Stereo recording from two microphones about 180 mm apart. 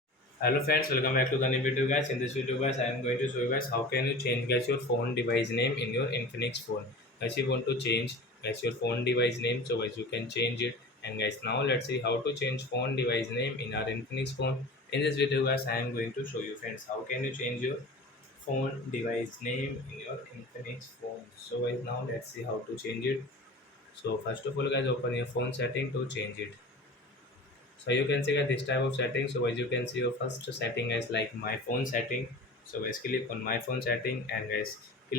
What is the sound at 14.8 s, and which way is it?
Speech, 70° left (ahead or behind).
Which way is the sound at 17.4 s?
45° left (ahead or behind).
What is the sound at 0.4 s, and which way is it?
A man's voice, 55° left (ahead or behind).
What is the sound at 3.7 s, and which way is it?
Speech, 60° left (ahead or behind).